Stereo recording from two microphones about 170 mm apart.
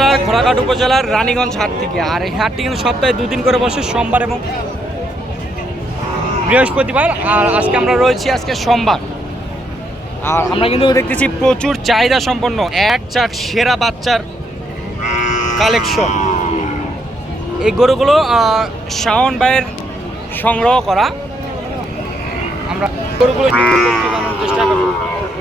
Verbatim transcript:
ঘোড়াঘাট উপজেলার রানীগঞ্জ হাট থেকে। আর এই হাটটি কিন্তু সপ্তাহে দুদিন করে বসে, সোমবার এবং বৃহস্পতিবার। আর আজকে আমরা রয়েছি আজকে সোমবার। আর আমরা কিন্তু দেখতেছি প্রচুর চাহিদা সম্পন্ন এক চাক সেরা বাচ্চার কালেকশন। এই গরুগুলো শাওন ভাইয়ের সংগ্রহ করা। আমরা গরুগুলো চেষ্টা করব।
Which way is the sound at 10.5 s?
35° left (ahead or behind).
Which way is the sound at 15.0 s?
45° left (ahead or behind).